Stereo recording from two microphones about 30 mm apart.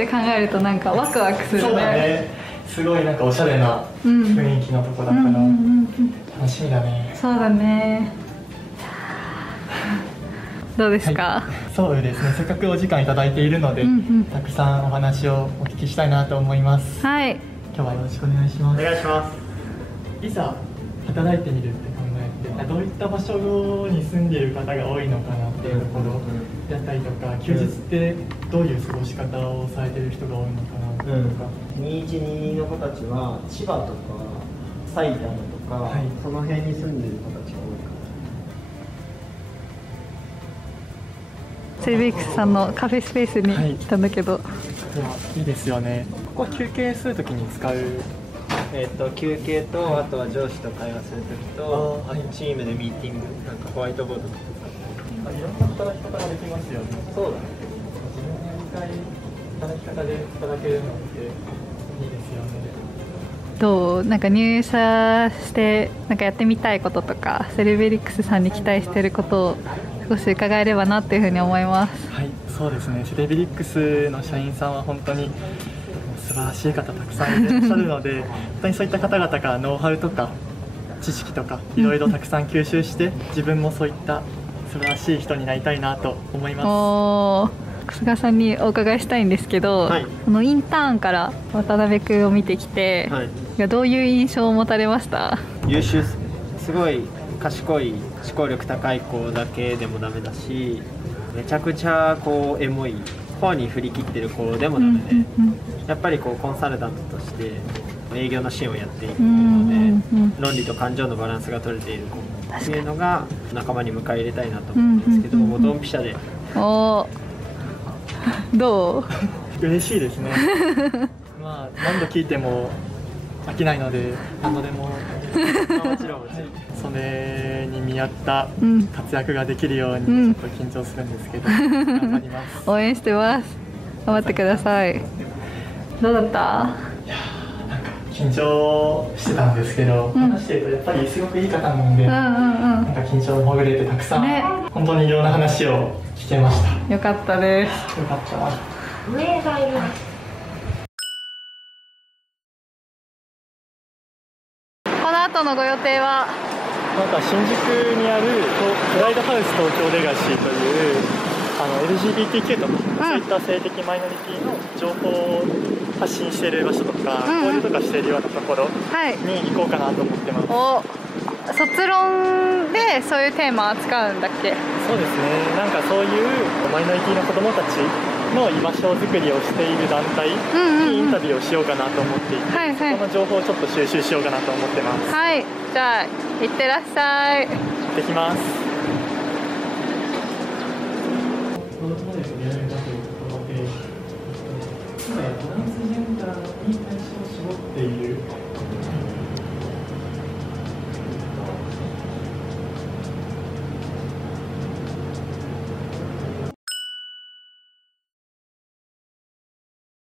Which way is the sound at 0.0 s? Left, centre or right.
Centre.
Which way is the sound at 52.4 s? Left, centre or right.
Centre.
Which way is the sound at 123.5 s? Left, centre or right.
Centre.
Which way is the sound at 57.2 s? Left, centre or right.
Centre.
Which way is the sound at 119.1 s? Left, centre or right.
Centre.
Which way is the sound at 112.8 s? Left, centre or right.
Centre.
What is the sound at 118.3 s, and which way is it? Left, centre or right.
Speech, centre.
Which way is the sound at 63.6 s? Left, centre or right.
Centre.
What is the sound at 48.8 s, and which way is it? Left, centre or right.
Speech, left.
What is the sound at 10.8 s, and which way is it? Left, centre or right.
A woman's voice, centre.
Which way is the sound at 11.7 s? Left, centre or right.
Centre.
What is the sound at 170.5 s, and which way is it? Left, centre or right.
Speech, right.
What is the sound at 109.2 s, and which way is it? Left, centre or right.
Speech, centre.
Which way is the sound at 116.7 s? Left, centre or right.
Right.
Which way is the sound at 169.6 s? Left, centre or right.
Centre.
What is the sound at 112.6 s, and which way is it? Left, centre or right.
Speech, centre.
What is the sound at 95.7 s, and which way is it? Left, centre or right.
Speech, centre.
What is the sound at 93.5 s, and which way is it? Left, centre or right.
Speech, centre.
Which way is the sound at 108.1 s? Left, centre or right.
Centre.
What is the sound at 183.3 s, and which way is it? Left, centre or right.
Speech, centre.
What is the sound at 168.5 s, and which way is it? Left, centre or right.
Speech, centre.